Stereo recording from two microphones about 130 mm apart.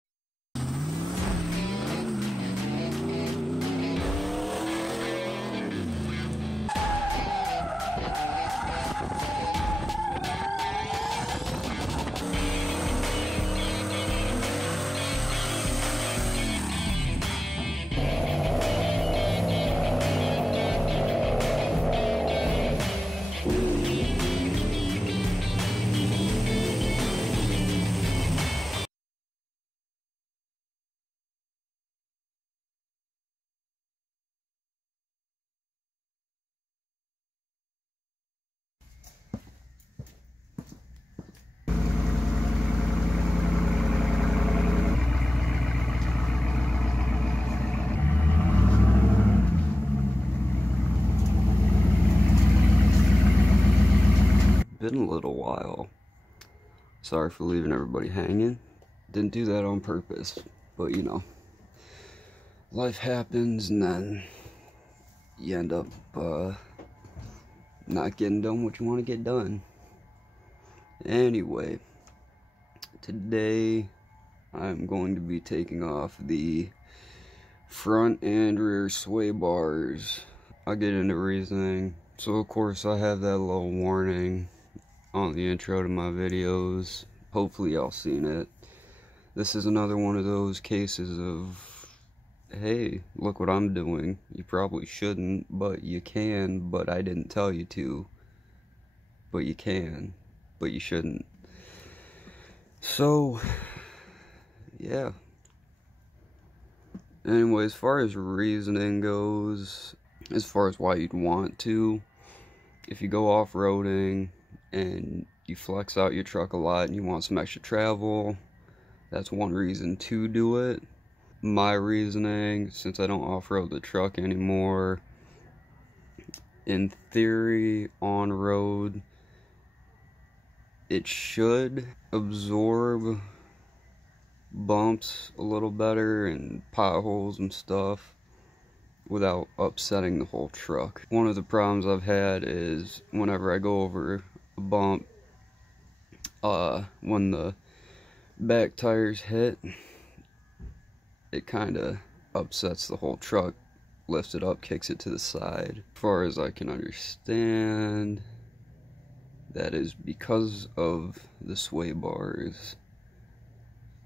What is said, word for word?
Been a little while. Sorry for leaving everybody hanging. Didn't do that on purpose, but you know, life happens and then you end up uh, not getting done what you want to get done. Anyway, today I'm going to be taking off the front and rear sway bars. I'll get into reasoning. So of course I have that little warning on the intro to my videos. Hopefully y'all seen it. This is another one of those cases of, hey, look what I'm doing. You probably shouldn't, but you can, but I didn't tell you to. But you can, but you shouldn't. So, yeah. Anyway, as far as reasoning goes, as far as why you'd want to, if you go off-roading and you flex out your truck a lot and you want some extra travel, that's one reason to do it. My reasoning, since I don't off-road the truck anymore, in theory, on-road, it should absorb bumps a little better and potholes and stuff without upsetting the whole truck. One of the problems I've had is whenever I go over a bump, uh, when the back tires hit, it kind of upsets the whole truck, lifts it up, kicks it to the side. As far as I can understand, that is because of the sway bars.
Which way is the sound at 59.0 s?
Centre (ahead or behind).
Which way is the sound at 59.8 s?
10° left (ahead or behind).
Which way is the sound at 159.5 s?
5° left (ahead or behind).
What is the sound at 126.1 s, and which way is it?
Speech, 15° left (ahead or behind).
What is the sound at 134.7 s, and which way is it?
Speech, 10° left (ahead or behind).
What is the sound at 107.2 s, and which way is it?
Speech, centre (ahead or behind).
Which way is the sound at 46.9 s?
5° left (ahead or behind).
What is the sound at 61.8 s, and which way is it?
Snort, centre (ahead or behind).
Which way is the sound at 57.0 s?
Centre (ahead or behind).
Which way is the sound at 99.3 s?
Centre (ahead or behind).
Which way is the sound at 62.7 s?
5° left (ahead or behind).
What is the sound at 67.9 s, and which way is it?
Speech, centre (ahead or behind).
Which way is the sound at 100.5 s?
Centre (ahead or behind).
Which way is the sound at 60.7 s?
20° right (ahead or behind).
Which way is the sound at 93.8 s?
10° left (ahead or behind).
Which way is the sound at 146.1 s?
5° left (ahead or behind).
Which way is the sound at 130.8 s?
5° left (ahead or behind).